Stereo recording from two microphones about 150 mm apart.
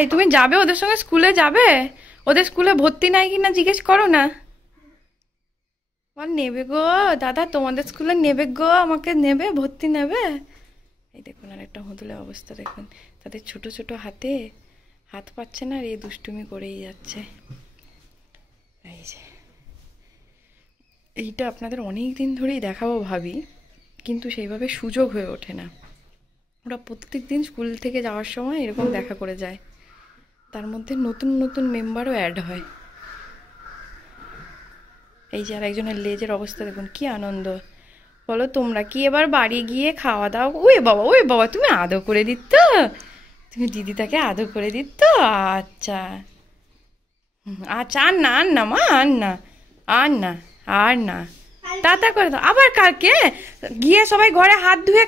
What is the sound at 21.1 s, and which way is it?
Speech, 10° right (ahead or behind).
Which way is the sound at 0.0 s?
10° right (ahead or behind).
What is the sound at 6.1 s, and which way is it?
Speech, 5° right (ahead or behind).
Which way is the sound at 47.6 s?
Centre (ahead or behind).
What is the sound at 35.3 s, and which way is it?
Speech, 5° right (ahead or behind).